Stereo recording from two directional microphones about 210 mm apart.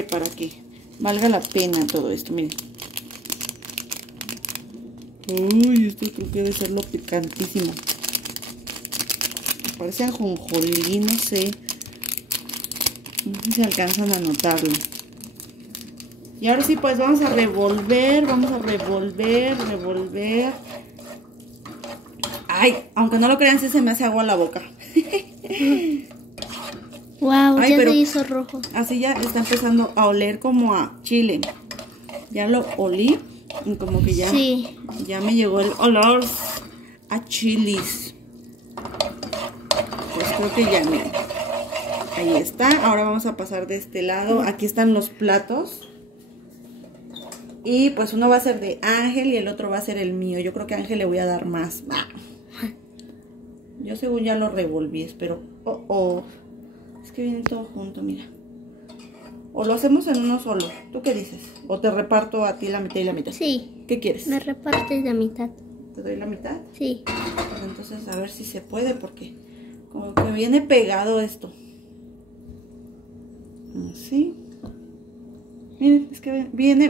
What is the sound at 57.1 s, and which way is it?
A woman's voice, 45° right (ahead or behind).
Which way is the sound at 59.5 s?
40° right (ahead or behind).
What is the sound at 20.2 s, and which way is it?
A woman's voice, 40° right (ahead or behind).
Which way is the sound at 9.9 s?
35° right (ahead or behind).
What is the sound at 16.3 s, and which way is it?
Speech, 35° right (ahead or behind).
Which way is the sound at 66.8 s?
Centre (ahead or behind).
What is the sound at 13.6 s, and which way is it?
Speech, 30° right (ahead or behind).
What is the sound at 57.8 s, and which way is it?
Speech, 45° right (ahead or behind).